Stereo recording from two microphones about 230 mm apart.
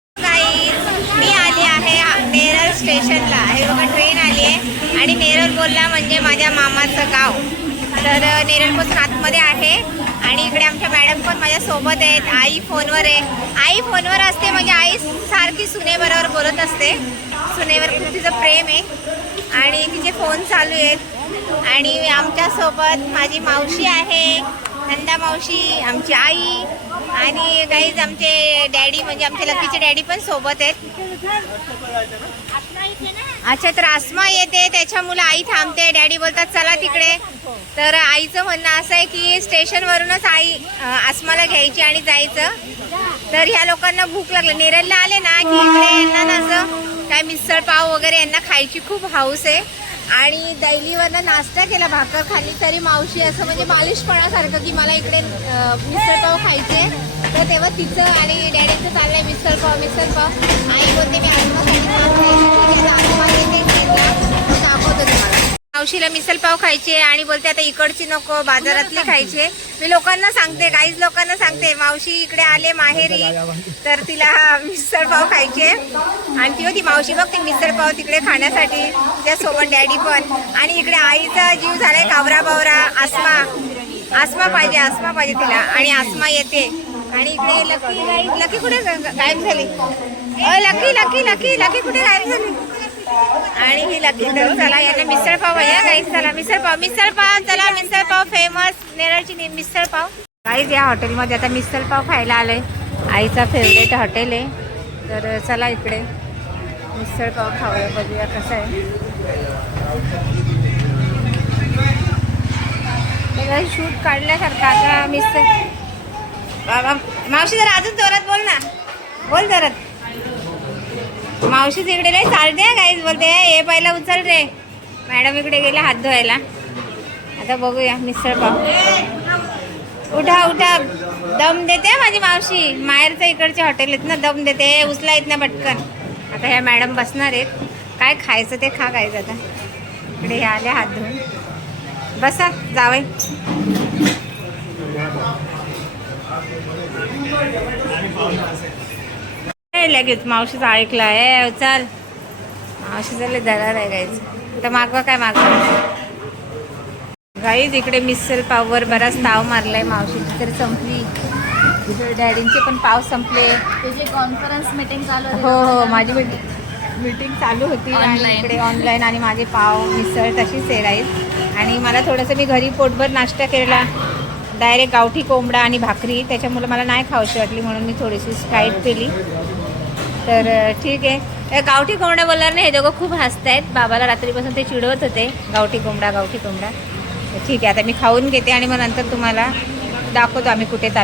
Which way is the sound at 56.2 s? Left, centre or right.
Centre.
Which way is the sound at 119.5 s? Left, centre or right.
Centre.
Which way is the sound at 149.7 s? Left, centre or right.
Centre.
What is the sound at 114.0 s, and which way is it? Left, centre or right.
A woman's voice, centre.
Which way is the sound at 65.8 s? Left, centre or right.
Centre.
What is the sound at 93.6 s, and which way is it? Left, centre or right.
A woman's voice, centre.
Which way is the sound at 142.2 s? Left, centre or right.
Centre.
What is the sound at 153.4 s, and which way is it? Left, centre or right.
A woman's voice, centre.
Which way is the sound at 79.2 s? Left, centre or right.
Centre.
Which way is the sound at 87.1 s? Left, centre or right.
Centre.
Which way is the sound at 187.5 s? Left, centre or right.
Centre.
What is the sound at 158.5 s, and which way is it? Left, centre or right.
A woman's voice, centre.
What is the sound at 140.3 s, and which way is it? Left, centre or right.
A woman's voice, centre.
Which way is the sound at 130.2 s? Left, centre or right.
Centre.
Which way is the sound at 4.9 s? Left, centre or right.
Centre.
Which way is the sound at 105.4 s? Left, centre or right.
Centre.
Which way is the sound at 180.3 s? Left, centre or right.
Centre.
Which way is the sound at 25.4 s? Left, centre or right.
Centre.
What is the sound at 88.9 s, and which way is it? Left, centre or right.
A woman's voice, centre.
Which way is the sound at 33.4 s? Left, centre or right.
Centre.